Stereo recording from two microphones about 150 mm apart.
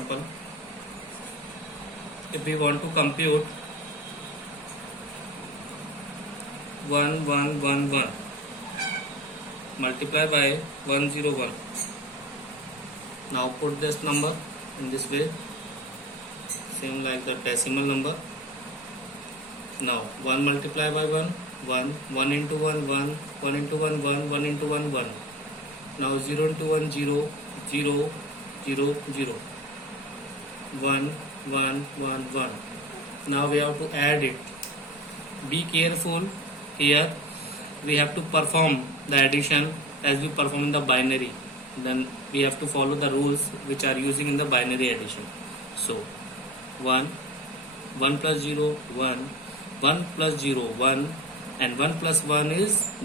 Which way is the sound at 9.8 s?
90° left.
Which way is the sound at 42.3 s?
90° left.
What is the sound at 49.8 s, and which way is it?
A man's voice, 90° left.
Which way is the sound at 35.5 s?
90° left.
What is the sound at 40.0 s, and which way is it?
A man's voice, 90° left.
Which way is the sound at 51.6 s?
90° left.